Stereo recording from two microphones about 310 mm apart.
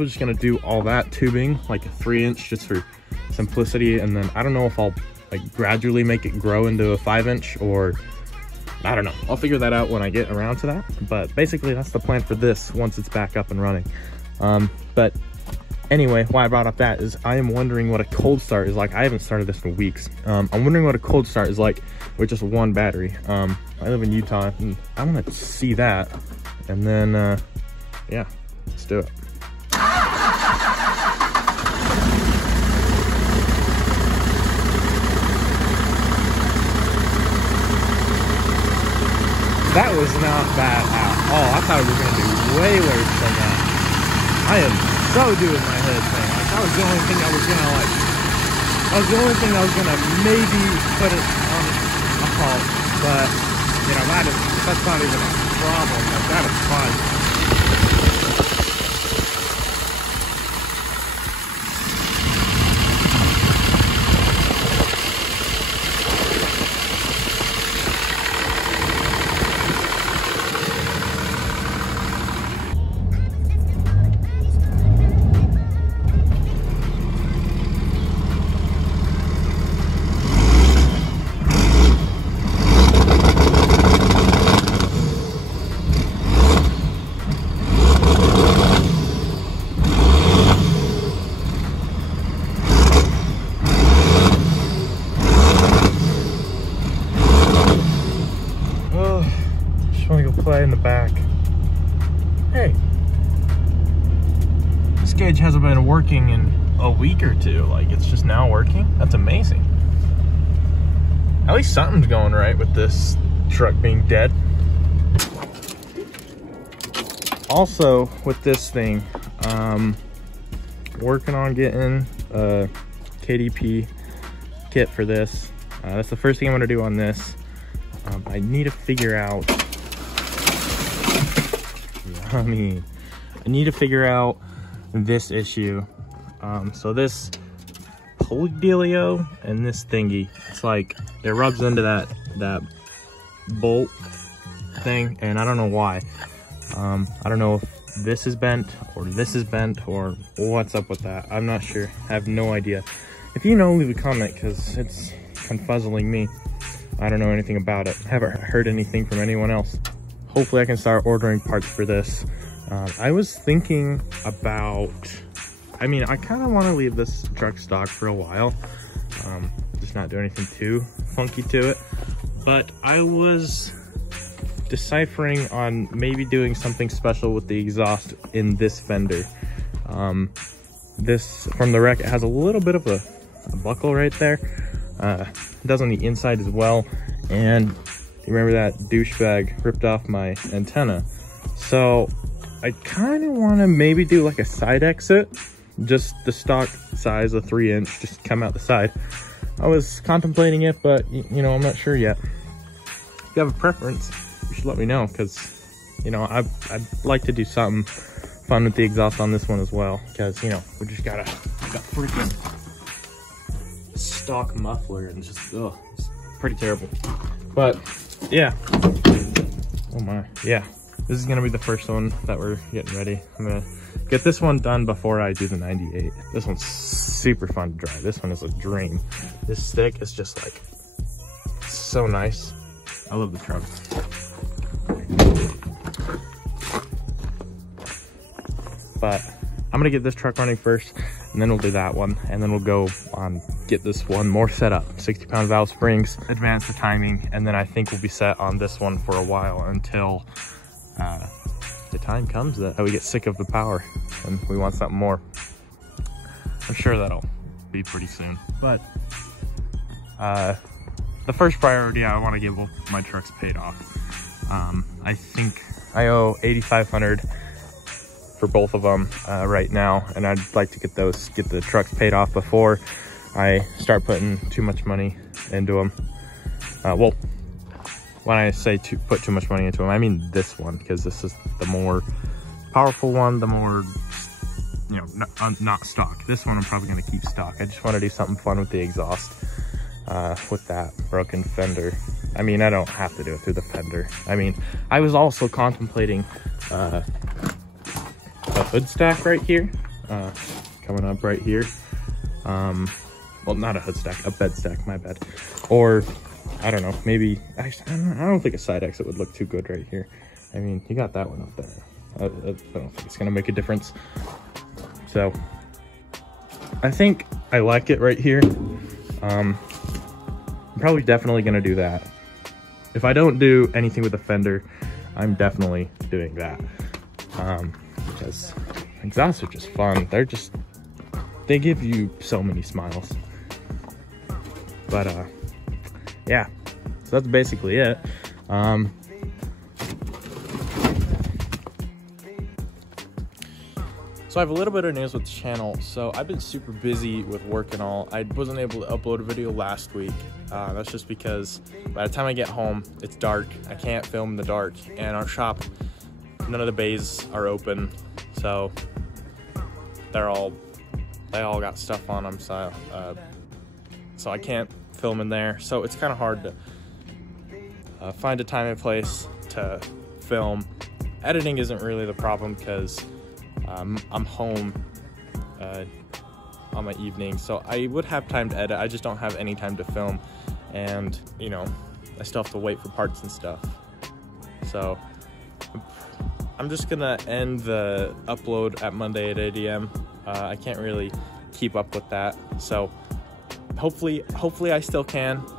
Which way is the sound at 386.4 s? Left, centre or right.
Centre.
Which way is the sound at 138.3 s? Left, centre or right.
Centre.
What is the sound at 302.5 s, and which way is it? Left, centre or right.
Speech, centre.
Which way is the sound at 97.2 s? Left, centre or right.
Centre.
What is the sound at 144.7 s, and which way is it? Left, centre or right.
Speech, centre.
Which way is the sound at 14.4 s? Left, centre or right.
Centre.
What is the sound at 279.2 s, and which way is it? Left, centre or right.
Speech, centre.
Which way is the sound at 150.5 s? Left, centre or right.
Centre.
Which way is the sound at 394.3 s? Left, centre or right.
Centre.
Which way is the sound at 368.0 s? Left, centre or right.
Centre.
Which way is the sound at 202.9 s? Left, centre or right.
Centre.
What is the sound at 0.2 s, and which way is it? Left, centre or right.
Speech, centre.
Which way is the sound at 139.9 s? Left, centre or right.
Centre.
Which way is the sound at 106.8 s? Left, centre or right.
Centre.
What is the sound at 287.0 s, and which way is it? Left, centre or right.
Speech, centre.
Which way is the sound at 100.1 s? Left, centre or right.
Centre.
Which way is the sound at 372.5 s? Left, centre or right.
Centre.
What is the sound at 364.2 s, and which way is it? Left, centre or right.
Speech, centre.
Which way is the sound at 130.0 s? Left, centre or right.
Centre.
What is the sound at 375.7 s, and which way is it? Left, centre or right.
Speech, centre.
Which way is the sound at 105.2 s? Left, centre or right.
Centre.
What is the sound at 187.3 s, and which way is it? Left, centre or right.
Speech, centre.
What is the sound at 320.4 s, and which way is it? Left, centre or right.
Speech, centre.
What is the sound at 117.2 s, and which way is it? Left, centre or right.
Vehicle, centre.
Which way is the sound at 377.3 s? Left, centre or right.
Centre.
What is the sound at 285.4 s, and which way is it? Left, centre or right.
Speech, left.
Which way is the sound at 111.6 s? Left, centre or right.
Centre.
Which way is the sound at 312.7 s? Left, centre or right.
Centre.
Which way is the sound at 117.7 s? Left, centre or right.
Centre.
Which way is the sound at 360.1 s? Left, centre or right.
Centre.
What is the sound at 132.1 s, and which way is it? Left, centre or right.
Speech, centre.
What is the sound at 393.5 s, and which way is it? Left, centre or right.
Music, centre.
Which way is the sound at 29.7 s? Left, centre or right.
Centre.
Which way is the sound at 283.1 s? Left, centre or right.
Centre.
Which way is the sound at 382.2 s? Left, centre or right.
Centre.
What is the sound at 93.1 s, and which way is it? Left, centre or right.
Vehicle, centre.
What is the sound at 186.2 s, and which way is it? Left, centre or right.
Speech, centre.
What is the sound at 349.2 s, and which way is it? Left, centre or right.
Speech, centre.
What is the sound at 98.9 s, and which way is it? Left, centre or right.
Vehicle, centre.